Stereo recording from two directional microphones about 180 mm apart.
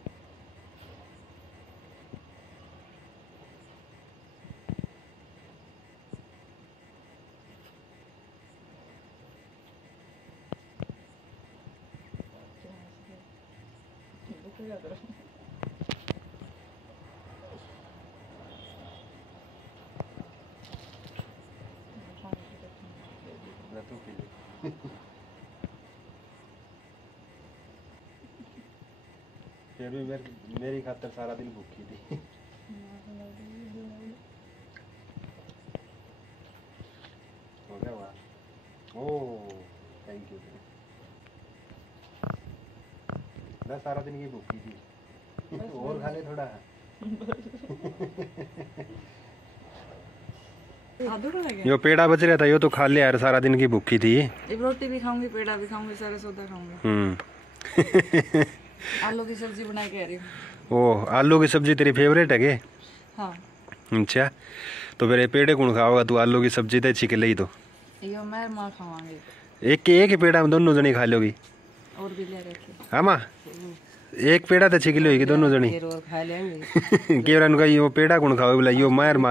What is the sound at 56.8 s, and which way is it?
Speech, 5° left (ahead or behind).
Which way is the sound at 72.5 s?
5° left (ahead or behind).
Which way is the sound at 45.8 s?
Centre (ahead or behind).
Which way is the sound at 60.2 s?
5° left (ahead or behind).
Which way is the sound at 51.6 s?
5° left (ahead or behind).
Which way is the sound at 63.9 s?
5° left (ahead or behind).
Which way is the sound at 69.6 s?
5° left (ahead or behind).